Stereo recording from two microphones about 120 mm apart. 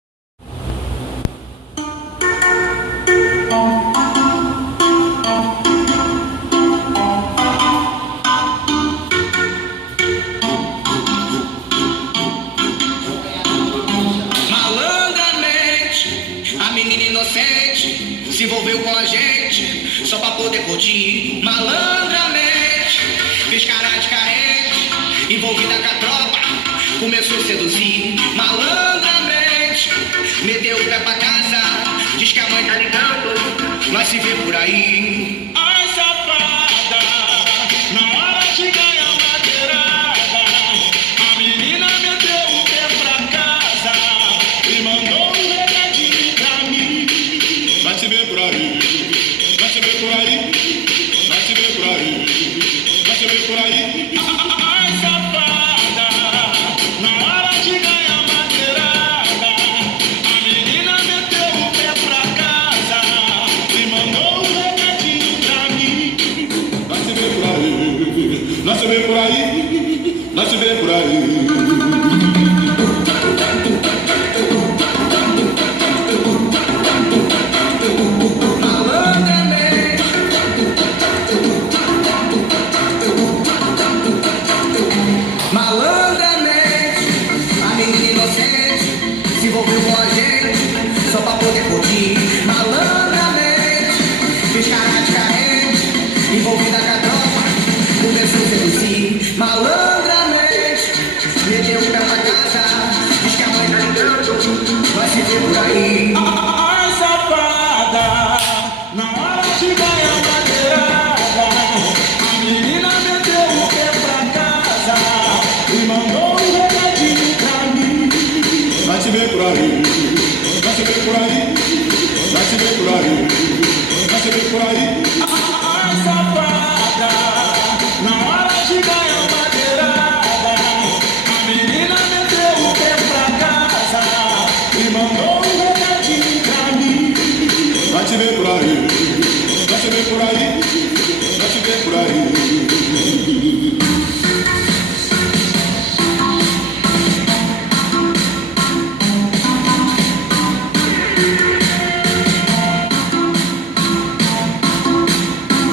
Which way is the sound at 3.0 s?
40° left (ahead or behind).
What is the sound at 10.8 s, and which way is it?
Music, 40° left (ahead or behind).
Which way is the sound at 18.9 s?
40° left (ahead or behind).